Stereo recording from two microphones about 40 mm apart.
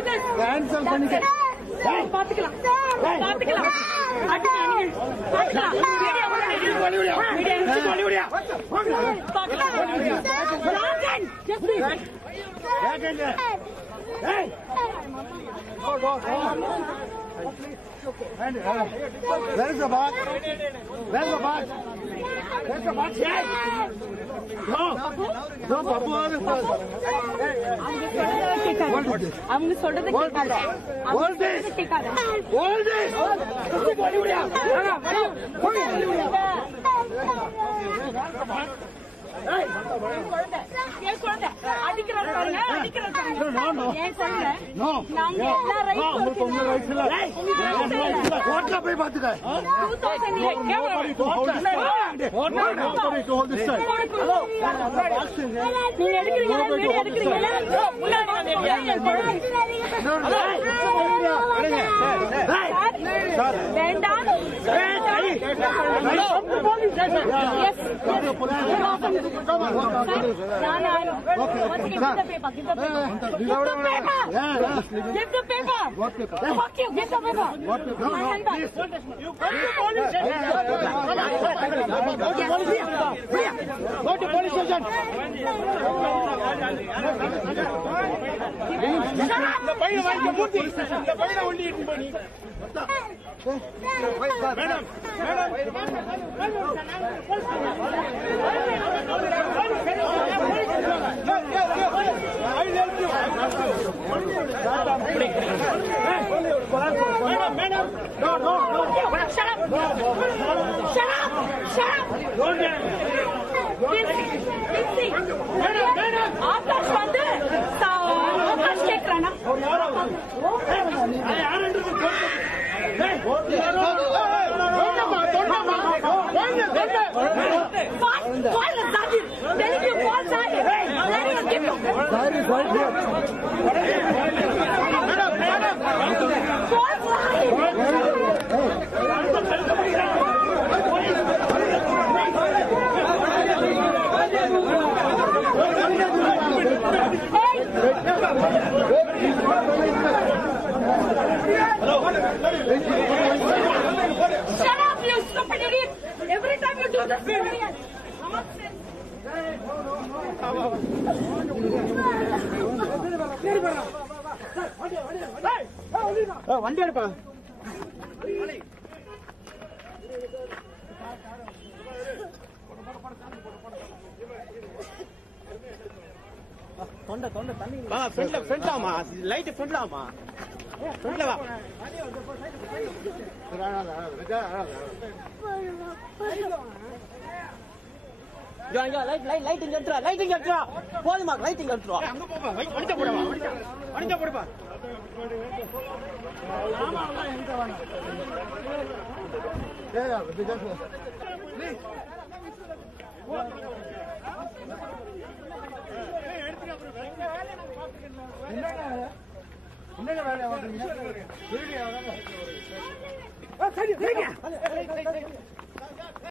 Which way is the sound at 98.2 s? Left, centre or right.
Right.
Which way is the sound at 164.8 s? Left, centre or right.
Right.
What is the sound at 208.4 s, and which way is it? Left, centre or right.
Speech, right.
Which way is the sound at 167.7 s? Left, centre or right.
Right.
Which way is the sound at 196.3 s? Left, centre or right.
Right.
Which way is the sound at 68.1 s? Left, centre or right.
Right.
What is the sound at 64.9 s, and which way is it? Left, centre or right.
Chatter, right.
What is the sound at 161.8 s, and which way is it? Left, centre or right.
Chatter, right.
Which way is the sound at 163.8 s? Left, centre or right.
Right.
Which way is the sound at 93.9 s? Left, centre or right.
Right.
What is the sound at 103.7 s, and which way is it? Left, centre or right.
Speech, right.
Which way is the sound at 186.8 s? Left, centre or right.
Right.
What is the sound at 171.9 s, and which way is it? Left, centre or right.
Chatter, right.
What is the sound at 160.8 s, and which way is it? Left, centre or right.
Speech, right.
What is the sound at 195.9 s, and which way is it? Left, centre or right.
Speech, right.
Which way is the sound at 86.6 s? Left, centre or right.
Right.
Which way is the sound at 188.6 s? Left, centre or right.
Right.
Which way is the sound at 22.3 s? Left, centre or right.
Right.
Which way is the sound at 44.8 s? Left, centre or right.
Right.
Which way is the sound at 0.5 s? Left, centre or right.
Right.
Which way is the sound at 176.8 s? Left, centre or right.
Right.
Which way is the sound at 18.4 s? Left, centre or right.
Right.